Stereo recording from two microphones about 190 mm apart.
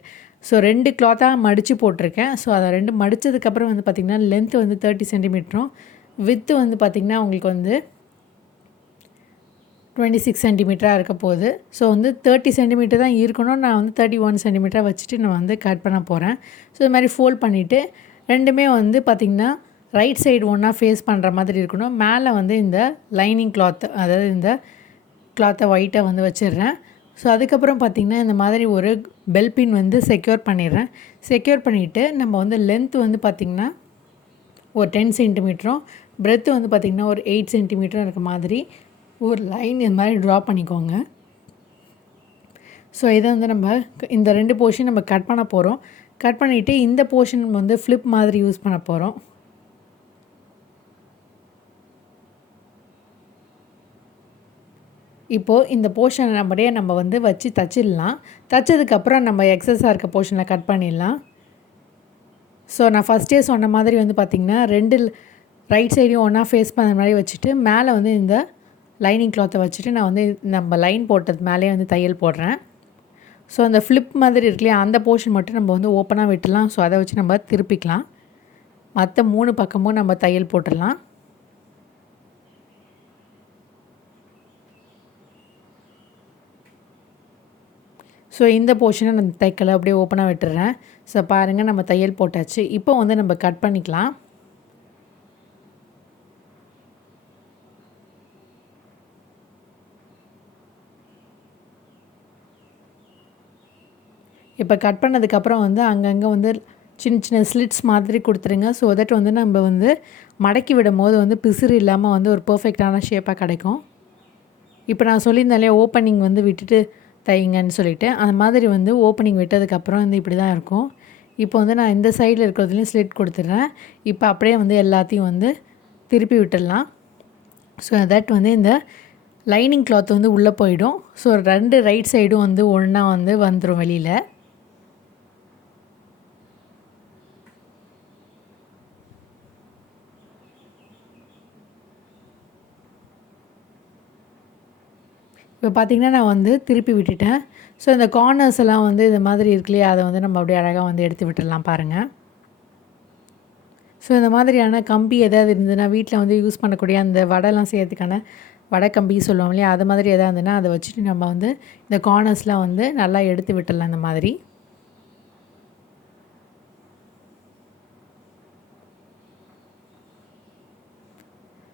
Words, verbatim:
So ரெண்டு கிளாத்தாக மடித்து போட்டிருக்கேன். ஸோ அதை ரெண்டு மடித்ததுக்கப்புறம் வந்து பார்த்திங்கன்னா லென்த்து வந்து தேர்ட்டி சென்டிமீட்டரும் வித்து வந்து பார்த்திங்கன்னா உங்களுக்கு வந்து டுவெண்ட்டி சிக்ஸ் சென்டிமீட்டராக இருக்க போகுது. ஸோ வந்து தேர்ட்டி சென்டிமீட்டர் தான் இருக்கணும். நான் வந்து தேர்ட்டி ஒன் சென்டிமீட்டராக வச்சுட்டு நான் வந்து கட் பண்ண போகிறேன். ஸோ இது மாதிரி ஃபோல்ட் பண்ணிவிட்டு ரெண்டுமே வந்து பார்த்திங்கன்னா ரைட் சைடு ஒன்றா ஃபேஸ் பண்ணுற மாதிரி இருக்கணும். மேலே வந்து இந்த லைனிங் கிளாத், அதாவது இந்த கிளாத்தை ஒயிட்டை வந்து வச்சிடுறேன். ஸோ அதுக்கப்புறம் பார்த்திங்கன்னா இந்த மாதிரி ஒரு பெல் பின் வந்து செக்யூர் பண்ணிடுறேன். செக்யூர் பண்ணிவிட்டு நம்ம வந்து லென்த் வந்து பார்த்திங்கன்னா ஒரு டென் சென்டிமீட்டரும் பிரெத்து வந்து பார்த்திங்கன்னா ஒரு எயிட் சென்டிமீட்டரும் இருக்க மாதிரி ஒரு லைன் இது மாதிரி ட்ரா பண்ணிக்கோங்க. ஸோ இதை வந்து நம்ம இந்த ரெண்டு போர்ஷன் நம்ம கட் பண்ண போகிறோம். கட் பண்ணிவிட்டு இந்த போர்ஷன் வந்து ஃப்ளிப் மாதிரி யூஸ் பண்ண போகிறோம். இப்போது இந்த போர்ஷனை நம்மளே நம்ம வந்து வச்சு தச்சிடலாம். தைச்சதுக்கப்புறம் நம்ம எக்ஸஸாக இருக்க போர்ஷனில் கட் பண்ணிடலாம். ஸோ நான் ஃபஸ்ட்டே சொன்ன மாதிரி வந்து பார்த்திங்கன்னா ரெண்டு ரைட் சைடையும் ஒன்றா ஃபேஸ் பண்ணுற மாதிரி வச்சுட்டு மேலே வந்து இந்த லைனிங் கிளாத்தை வச்சுட்டு நான் வந்து நம்ம லைன் போட்டது மேலே வந்து தையல் போடுறேன். ஸோ அந்த ஃப்ளிப் மாதிரி இருக்குல்லையா, அந்த போர்ஷன் மட்டும் நம்ம வந்து ஓப்பனாக விட்டுலாம். ஸோ அதை வச்சு நம்ம திருப்பிக்கலாம். மற்ற மூணு பக்கமும் நம்ம தையல் போட்டுடலாம். ஸோ இந்த போர்ஷனை நான் தைக்கலை, அப்படியே ஓப்பனாக விட்டுறேன். ஸோ பாருங்கள், நம்ம தையல் போட்டாச்சு. இப்போ வந்து நம்ம கட் பண்ணிக்கலாம். இப்போ கட் பண்ணதுக்கப்புறம் வந்து அங்கங்கே வந்து சின்ன சின்ன ஸ்லிட்ஸ் மாதிரி கொடுத்துருங்க. ஸோ தட் வந்து நம்ம வந்து மடக்கி விடும் போது வந்து பிசுறு இல்லாமல் வந்து ஒரு பர்ஃபெக்டான ஷேப்பாக கிடைக்கும். இப்போ நான் சொல்லியிருந்தாலே ஓப்பனிங் வந்து விட்டுட்டு தைங்கன்னு சொல்லிவிட்டு அந்த மாதிரி வந்து ஓப்பனிங் விட்டதுக்கப்புறம் வந்து இப்படி தான் இருக்கும். இப்போ வந்து நான் இந்த சைடில் இருக்கிறதுலையும் ஸ்லிட் கொடுத்துட்றேன். இப்போ அப்படியே வந்து எல்லாத்தையும் வந்து திருப்பி விட்டுடலாம். ஸோ தட் வந்து இந்த லைனிங் கிளாத் வந்து உள்ளே போயிடும். ஸோ ரெண்டு ரைட் சைடும் வந்து ஒன்றா வந்து வந்துடும் வெளியில். இப்போ பார்த்திங்கன்னா நான் வந்து திருப்பி விட்டுட்டேன். ஸோ இந்த கார்னர்ஸ் எல்லாம் வந்து இது மாதிரி இருக்குல்லையே, அதை வந்து நம்ம அப்படியே அழகாக வந்து எடுத்து விட்டுடலாம் பாருங்கள். ஸோ இந்த மாதிரியான கம்பி எதாவது இருந்ததுன்னா வீட்டில் வந்து யூஸ் பண்ணக்கூடிய அந்த வடைலாம் செய்யறதுக்கான வடை கம்பி சொல்லுவோம் இல்லையா, அது மாதிரி எதாவது இருந்ததுன்னா அதை வச்சுட்டு நம்ம வந்து இந்த கார்னர்ஸ்லாம் வந்து நல்லா எடுத்து விட்டுடலாம் இந்த மாதிரி.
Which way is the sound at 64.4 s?
40° left (ahead or behind).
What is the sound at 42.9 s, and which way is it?
A woman's voice, 40° left (ahead or behind).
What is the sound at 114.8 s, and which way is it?
Speech, 45° left (ahead or behind).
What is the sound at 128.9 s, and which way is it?
A woman's voice, 50° left (ahead or behind).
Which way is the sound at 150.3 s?
40° left (ahead or behind).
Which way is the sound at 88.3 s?
40° left (ahead or behind).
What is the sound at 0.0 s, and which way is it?
A woman's voice, 40° left (ahead or behind).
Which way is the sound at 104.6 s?
40° left (ahead or behind).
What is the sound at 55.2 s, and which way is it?
A woman's voice, 40° left (ahead or behind).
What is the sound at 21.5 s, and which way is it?
A woman's voice, 40° left (ahead or behind).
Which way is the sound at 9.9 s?
40° left (ahead or behind).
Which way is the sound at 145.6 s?
40° left (ahead or behind).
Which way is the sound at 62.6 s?
35° left (ahead or behind).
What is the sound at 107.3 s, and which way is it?
Speech, 40° left (ahead or behind).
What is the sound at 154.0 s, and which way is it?
Speech, 45° left (ahead or behind).